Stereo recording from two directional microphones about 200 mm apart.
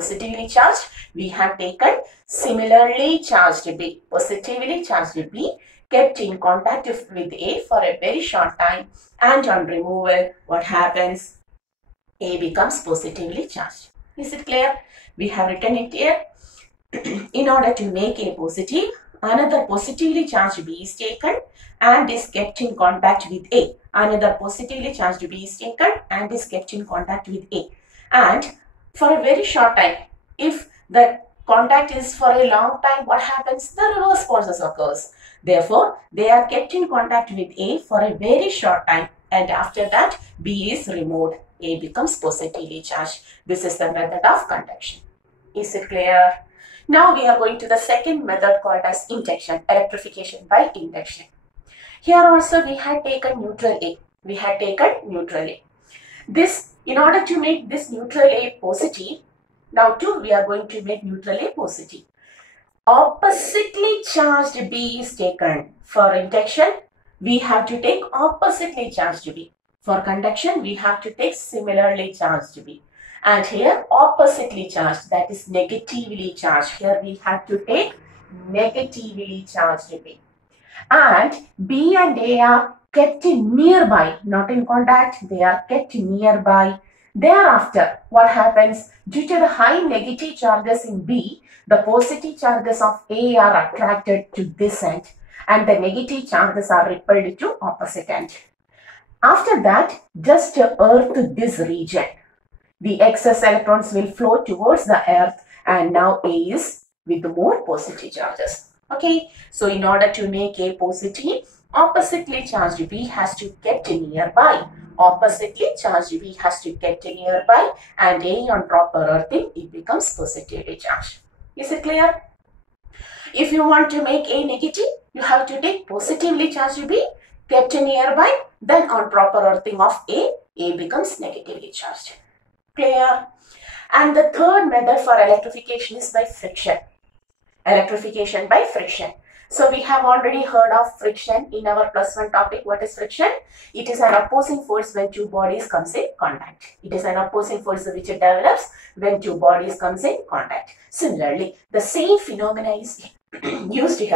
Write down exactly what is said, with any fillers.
positively charged, we have taken similarly charged B, positively charged B kept in contact with A for a very short time, and on removal, what happens? A becomes positively charged. Is it clear? We have written it here. In order to make A positive, another positively charged B is taken and is kept in contact with A. Another positively charged B is taken and is kept in contact with A. And for a very short time, if the contact is for a long time, what happens? The reverse process occurs. Therefore, they are kept in contact with A for a very short time, and after that, B is removed. A becomes positively charged. This is the method of conduction. Is it clear? Now we are going to the second method called as induction, electrification by induction. Here also we had taken neutral A. We had taken neutral A. This, in order to make this neutral A positive, now too we are going to make neutral A positive. Oppositely charged B is taken. For induction, we have to take oppositely charged B. For conduction, we have to take similarly charged B. And here, oppositely charged, that is negatively charged. Here we have to take negatively charged B. And B and A are kept nearby, not in contact, they are kept nearby. Thereafter, what happens? Due to the high negative charges in B, the positive charges of A are attracted to this end and the negative charges are repelled to opposite end. After that, just earth this region, the excess electrons will flow towards the earth, and now A is with more positive charges. Okay, so in order to make A positive, oppositely charged B has to get nearby. Oppositely charged B has to get nearby, and A on proper earthing, it becomes positively charged. Is it clear? If you want to make A negative, you have to take positively charged B, kept nearby, then on proper earthing of A, A becomes negatively charged. Clear? And the third method for electrification is by friction. Electrification by friction. So we have already heard of friction in our plus one topic. What is friction? It is an opposing force when two bodies comes in contact. It is an opposing force which develops when two bodies comes in contact. Similarly, the same phenomena is used here.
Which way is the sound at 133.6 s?
20° right (ahead or behind).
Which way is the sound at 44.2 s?
25° right (ahead or behind).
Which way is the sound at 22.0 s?
25° right (ahead or behind).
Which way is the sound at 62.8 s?
20° right (ahead or behind).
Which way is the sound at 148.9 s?
15° right (ahead or behind).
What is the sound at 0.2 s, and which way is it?
A woman's voice, 25° right (ahead or behind).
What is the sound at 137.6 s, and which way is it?
A woman's voice, 15° right (ahead or behind).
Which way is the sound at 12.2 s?
30° right (ahead or behind).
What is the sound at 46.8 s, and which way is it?
A woman's voice, 25° right (ahead or behind).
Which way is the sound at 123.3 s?
20° right (ahead or behind).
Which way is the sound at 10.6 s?
30° right (ahead or behind).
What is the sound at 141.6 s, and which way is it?
A woman's voice, 20° right (ahead or behind).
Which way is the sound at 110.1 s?
20° right (ahead or behind).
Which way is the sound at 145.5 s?
15° right (ahead or behind).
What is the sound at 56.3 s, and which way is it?
A woman's voice, 20° right (ahead or behind).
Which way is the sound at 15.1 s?
25° right (ahead or behind).